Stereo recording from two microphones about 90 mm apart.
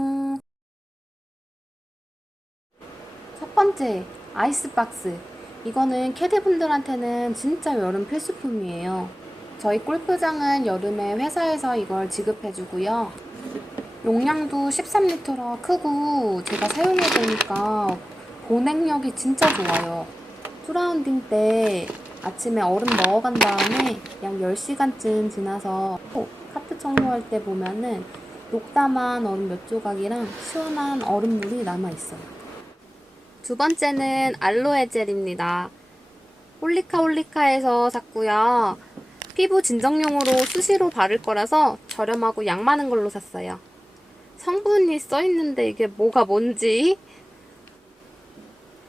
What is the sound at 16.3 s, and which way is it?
Speech, centre (ahead or behind).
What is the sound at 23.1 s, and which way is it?
Speech, centre (ahead or behind).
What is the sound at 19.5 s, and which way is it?
Speech, 15° right (ahead or behind).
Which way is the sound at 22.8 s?
15° right (ahead or behind).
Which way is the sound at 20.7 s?
Centre (ahead or behind).